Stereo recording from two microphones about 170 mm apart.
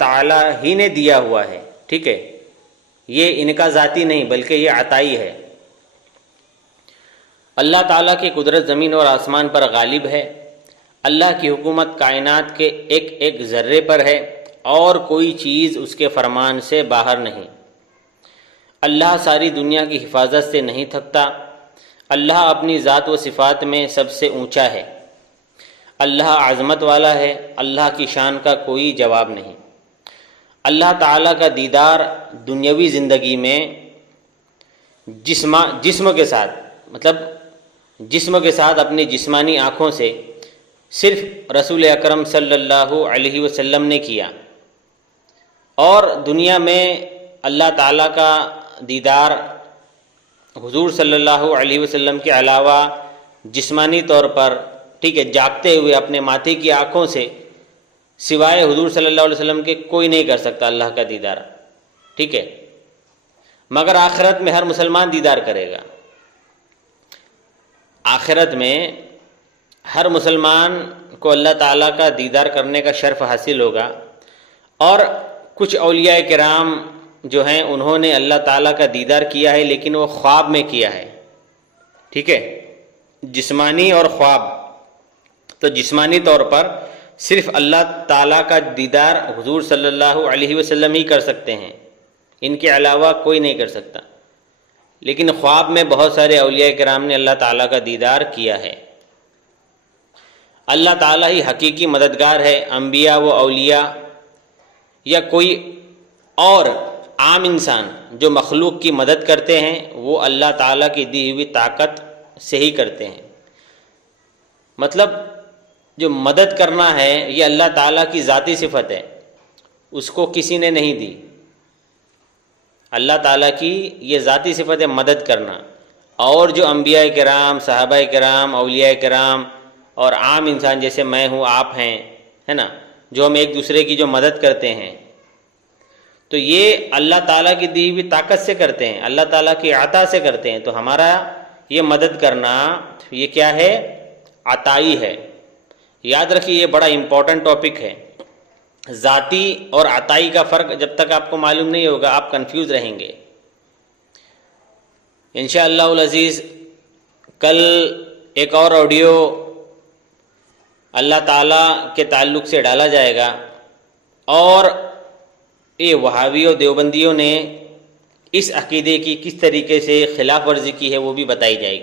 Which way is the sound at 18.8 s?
35° right (ahead or behind).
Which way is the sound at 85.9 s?
45° right (ahead or behind).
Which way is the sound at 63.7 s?
35° right (ahead or behind).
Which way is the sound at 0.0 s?
45° right (ahead or behind).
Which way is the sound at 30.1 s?
30° right (ahead or behind).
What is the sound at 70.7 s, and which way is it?
A man's voice, 25° right (ahead or behind).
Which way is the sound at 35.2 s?
25° right (ahead or behind).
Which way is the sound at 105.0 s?
35° right (ahead or behind).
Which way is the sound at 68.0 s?
40° right (ahead or behind).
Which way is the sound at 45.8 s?
30° right (ahead or behind).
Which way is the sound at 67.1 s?
35° right (ahead or behind).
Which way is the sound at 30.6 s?
30° right (ahead or behind).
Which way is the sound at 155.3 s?
35° right (ahead or behind).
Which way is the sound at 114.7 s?
35° right (ahead or behind).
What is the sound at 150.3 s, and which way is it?
A man's voice, 35° right (ahead or behind).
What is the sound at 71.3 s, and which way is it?
A man's voice, 35° right (ahead or behind).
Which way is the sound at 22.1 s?
35° right (ahead or behind).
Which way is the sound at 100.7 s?
35° right (ahead or behind).